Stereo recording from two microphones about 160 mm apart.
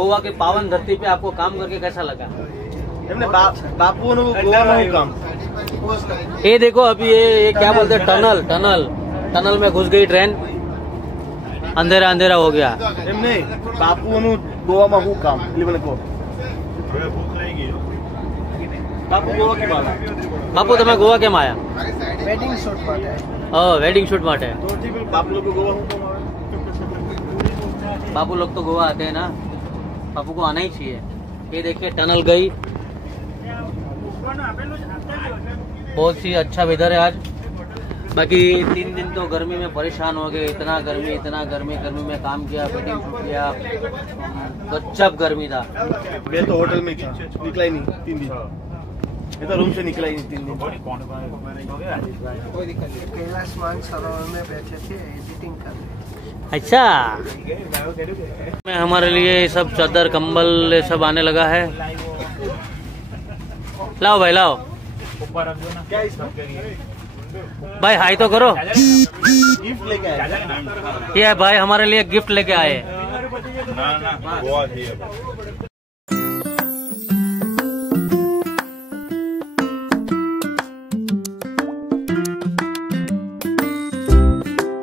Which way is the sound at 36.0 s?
10° right (ahead or behind).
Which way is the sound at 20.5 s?
Centre (ahead or behind).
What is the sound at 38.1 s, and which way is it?
Speech, 90° left.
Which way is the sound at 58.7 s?
5° left (ahead or behind).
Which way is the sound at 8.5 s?
30° right (ahead or behind).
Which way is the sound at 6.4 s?
10° right (ahead or behind).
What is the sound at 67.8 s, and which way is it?
Speech, 10° left (ahead or behind).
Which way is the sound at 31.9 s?
65° left (ahead or behind).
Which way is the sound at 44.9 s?
20° left (ahead or behind).